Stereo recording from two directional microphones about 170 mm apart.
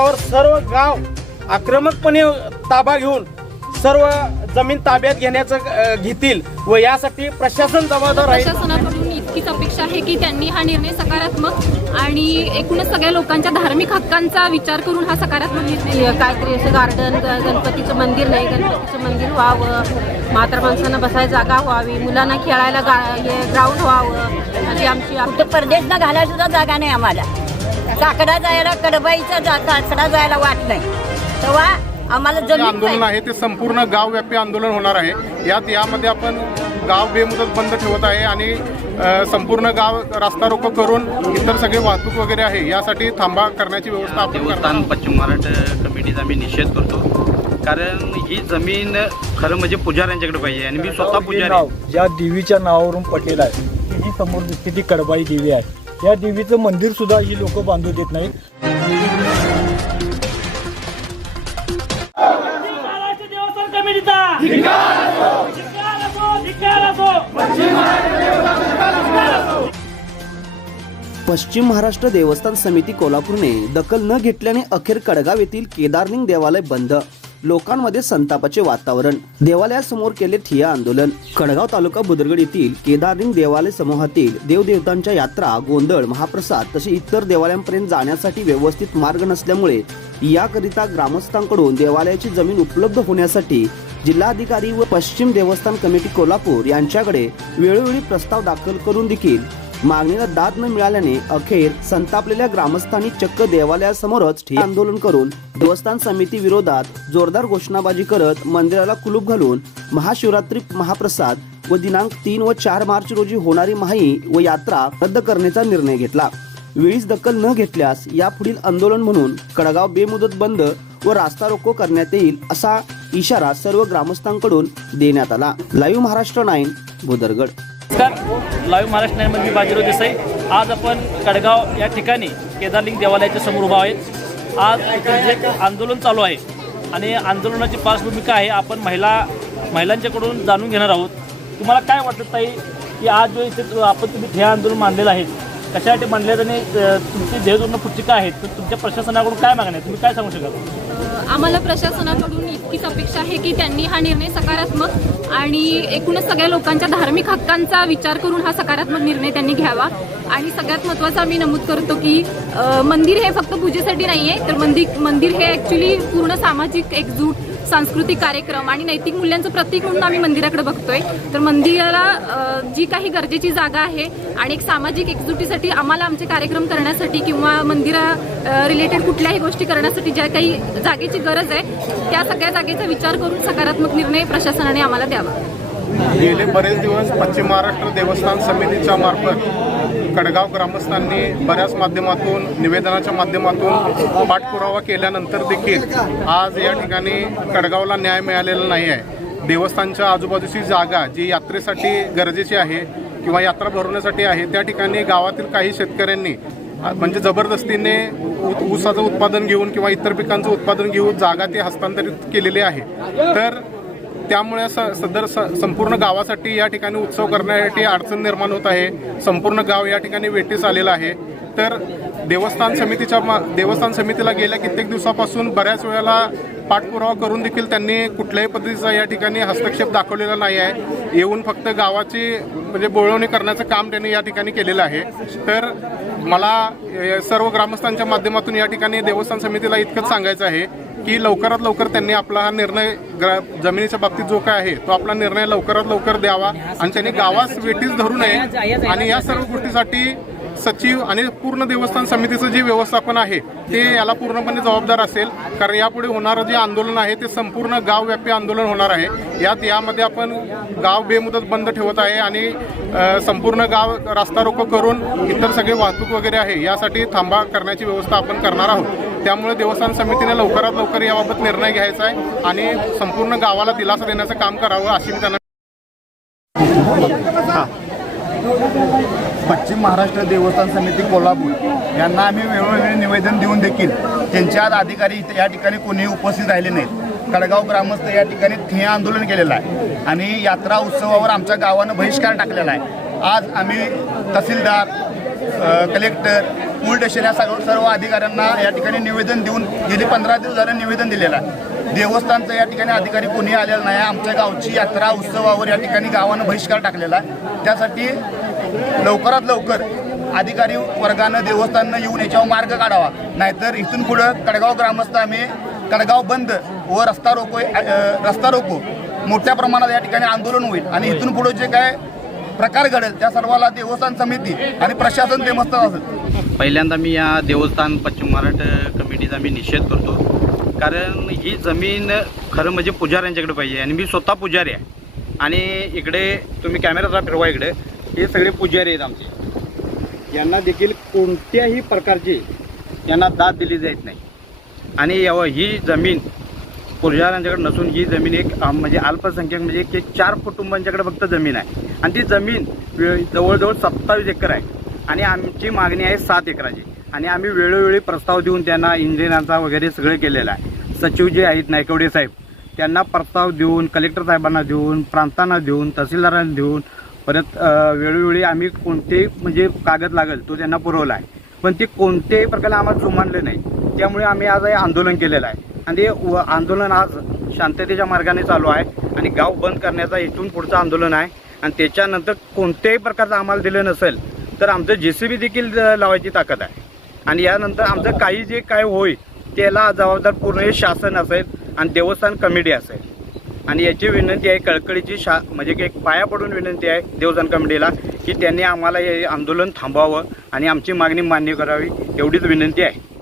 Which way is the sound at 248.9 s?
10° right (ahead or behind).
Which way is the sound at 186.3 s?
10° right (ahead or behind).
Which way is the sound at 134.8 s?
50° right (ahead or behind).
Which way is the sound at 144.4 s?
10° left (ahead or behind).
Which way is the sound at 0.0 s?
Centre (ahead or behind).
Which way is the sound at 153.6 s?
5° right (ahead or behind).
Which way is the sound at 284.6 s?
5° right (ahead or behind).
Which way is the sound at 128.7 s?
Centre (ahead or behind).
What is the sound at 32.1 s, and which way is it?
Speech, centre (ahead or behind).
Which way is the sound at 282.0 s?
10° right (ahead or behind).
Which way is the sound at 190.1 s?
15° right (ahead or behind).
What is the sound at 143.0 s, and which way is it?
Speech, 10° left (ahead or behind).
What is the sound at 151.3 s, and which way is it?
A woman's voice, 10° right (ahead or behind).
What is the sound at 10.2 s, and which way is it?
A woman's voice, 5° right (ahead or behind).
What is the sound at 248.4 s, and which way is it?
Speech, 90° right.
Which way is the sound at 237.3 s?
10° right (ahead or behind).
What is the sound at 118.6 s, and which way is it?
Speech, 45° left (ahead or behind).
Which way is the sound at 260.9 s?
10° right (ahead or behind).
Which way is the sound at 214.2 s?
10° right (ahead or behind).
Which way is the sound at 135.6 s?
Centre (ahead or behind).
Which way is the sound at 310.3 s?
Centre (ahead or behind).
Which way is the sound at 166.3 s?
5° right (ahead or behind).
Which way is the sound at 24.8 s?
5° right (ahead or behind).